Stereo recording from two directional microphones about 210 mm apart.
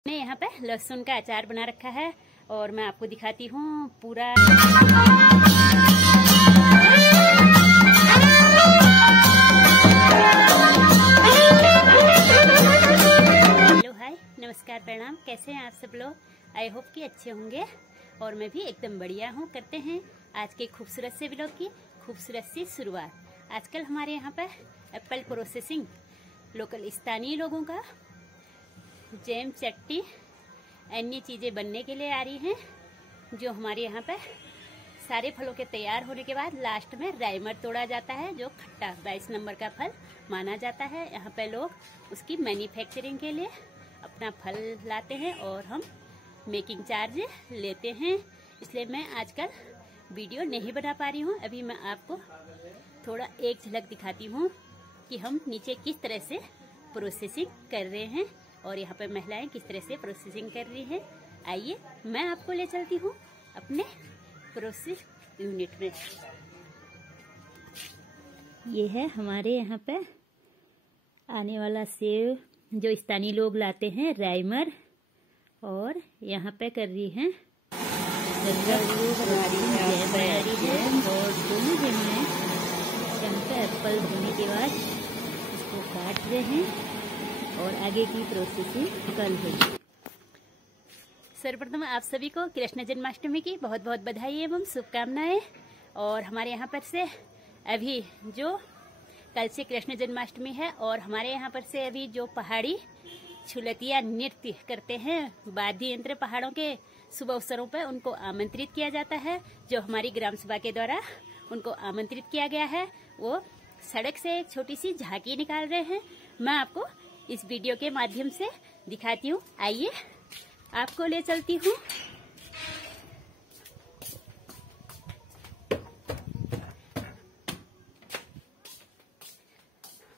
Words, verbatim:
मैंने यहाँ पे लहसुन का अचार बना रखा है और मैं आपको दिखाती हूँ पूरा। हेलो हाय नमस्कार प्रणाम, कैसे हैं आप सब लोग। आई होप कि अच्छे होंगे और मैं भी एकदम बढ़िया हूँ। करते हैं आज के खूबसूरत से व्लॉग की खूबसूरत सी शुरुआत। आजकल हमारे यहाँ पर एप्पल प्रोसेसिंग लोकल स्थानीय लोगों का जैम चटनी अन्य चीज़ें बनने के लिए आ रही हैं, जो हमारे यहाँ पर सारे फलों के तैयार होने के बाद लास्ट में राइमर तोड़ा जाता है, जो खट्टा बाईस नंबर का फल माना जाता है। यहाँ पे लोग उसकी मैन्युफैक्चरिंग के लिए अपना फल लाते हैं और हम मेकिंग चार्ज लेते हैं, इसलिए मैं आजकल वीडियो नहीं बना पा रही हूँ। अभी मैं आपको थोड़ा एक झलक दिखाती हूँ कि हम नीचे किस तरह से प्रोसेसिंग कर रहे हैं और यहाँ पर महिलाएं किस तरह से प्रोसेसिंग कर रही हैं। आइए मैं आपको ले चलती हूँ अपने प्रोसेस यूनिट में। ये है हमारे यहाँ पे आने वाला सेब जो स्थानीय लोग लाते हैं, राइमर, और यहाँ पे कर रही हैं तैयारी है। और दोनों जने यहाँ पे एप्पल धोने के बाद इसको काट रहे हैं और आगे की प्रोसेसिंग कल होगी। सर्वप्रथम आप सभी को कृष्ण जन्माष्टमी की बहुत बहुत बधाई एवं शुभकामनाएं। और हमारे यहाँ पर से अभी जो कल से कृष्ण जन्माष्टमी है और हमारे यहाँ पर से अभी जो पहाड़ी छुलतिया नृत्य करते हैं वाद्य यंत्र पहाड़ों के शुभ अवसरों पर, उनको आमंत्रित किया जाता है। जो हमारी ग्राम सभा के द्वारा उनको आमंत्रित किया गया है, वो सड़क से एक छोटी सी झांकी निकाल रहे हैं। मैं आपको इस वीडियो के माध्यम से दिखाती हूँ। आइए आपको ले चलती हूँ।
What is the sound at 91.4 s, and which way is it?
A woman's voice, centre (ahead or behind).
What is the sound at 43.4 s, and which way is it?
A woman's voice, centre (ahead or behind).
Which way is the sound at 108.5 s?
Centre (ahead or behind).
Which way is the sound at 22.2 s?
Centre (ahead or behind).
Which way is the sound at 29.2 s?
Centre (ahead or behind).